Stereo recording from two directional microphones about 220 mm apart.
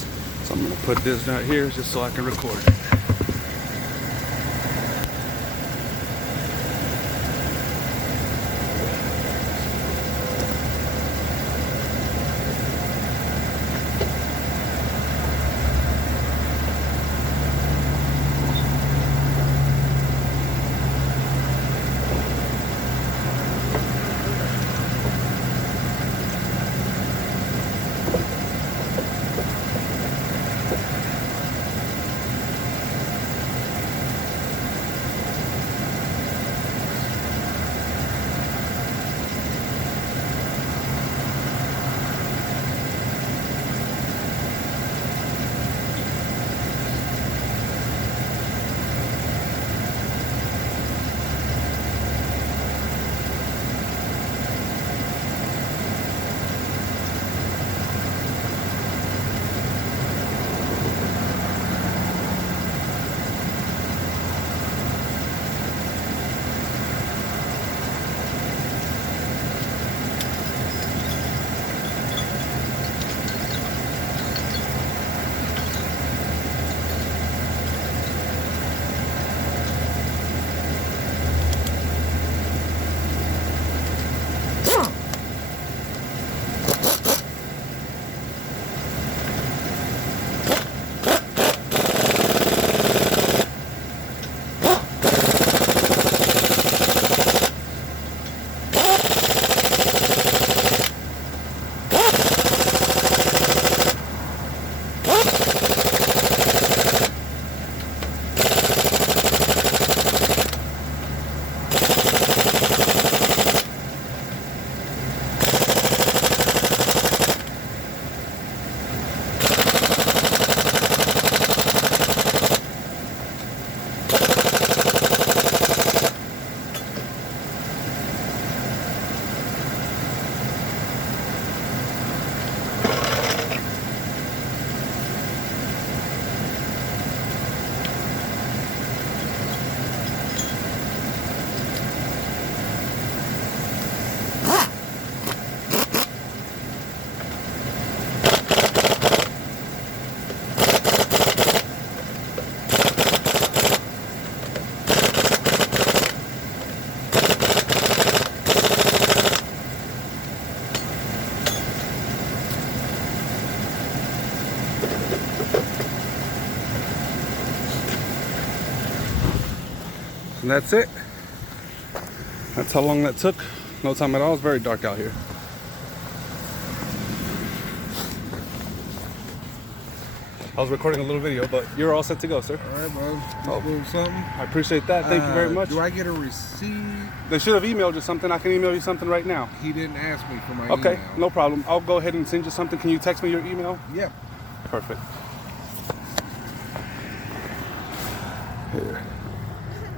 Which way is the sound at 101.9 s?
Centre (ahead or behind).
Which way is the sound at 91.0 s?
Centre (ahead or behind).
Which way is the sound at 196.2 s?
20° right (ahead or behind).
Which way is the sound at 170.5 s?
10° right (ahead or behind).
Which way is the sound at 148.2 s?
5° right (ahead or behind).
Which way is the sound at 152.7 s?
Centre (ahead or behind).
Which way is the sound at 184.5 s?
5° left (ahead or behind).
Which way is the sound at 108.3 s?
Centre (ahead or behind).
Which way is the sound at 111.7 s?
Centre (ahead or behind).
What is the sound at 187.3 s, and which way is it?
Speech, 10° left (ahead or behind).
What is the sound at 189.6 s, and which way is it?
Speech, 55° left (ahead or behind).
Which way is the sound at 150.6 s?
Centre (ahead or behind).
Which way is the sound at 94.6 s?
5° right (ahead or behind).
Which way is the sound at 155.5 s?
5° right (ahead or behind).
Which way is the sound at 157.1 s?
5° right (ahead or behind).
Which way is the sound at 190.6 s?
5° left (ahead or behind).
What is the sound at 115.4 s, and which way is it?
Machine gun, centre (ahead or behind).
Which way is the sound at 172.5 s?
5° right (ahead or behind).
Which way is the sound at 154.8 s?
5° right (ahead or behind).